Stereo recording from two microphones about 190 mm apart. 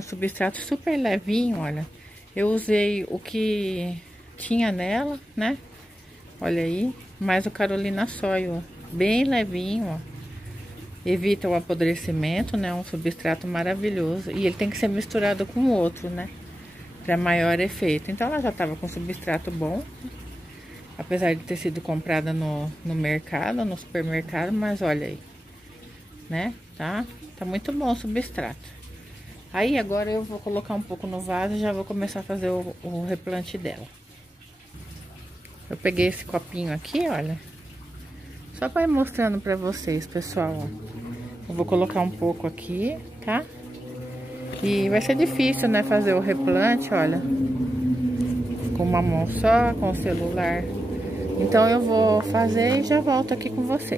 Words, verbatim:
Substrato super levinho, olha. Eu usei o que tinha nela, né? Olha aí. Mais o Carolina Soil, ó. Bem levinho, ó. Evita o apodrecimento, né? Um substrato maravilhoso. E ele tem que ser misturado com o outro, né? Para maior efeito. Então, ela já tava com substrato bom. Apesar de ter sido comprada no, no mercado, no supermercado. Mas olha aí. Né? Tá? Tá muito bom o substrato. Aí, agora eu vou colocar um pouco no vaso e já vou começar a fazer o, o replante dela. Eu peguei esse copinho aqui, olha. Só pra ir mostrando pra vocês, pessoal, ó. Eu vou colocar um pouco aqui, tá? E vai ser difícil, né, fazer o replante, olha. Com uma mão só, com o celular. Então, eu vou fazer e já volto aqui com vocês.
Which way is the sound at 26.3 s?
Centre (ahead or behind).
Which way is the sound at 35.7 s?
5° right (ahead or behind).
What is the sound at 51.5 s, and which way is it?
A woman's voice, 20° right (ahead or behind).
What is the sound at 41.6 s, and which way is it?
Speech, 5° right (ahead or behind).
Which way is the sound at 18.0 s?
10° left (ahead or behind).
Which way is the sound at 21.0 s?
5° right (ahead or behind).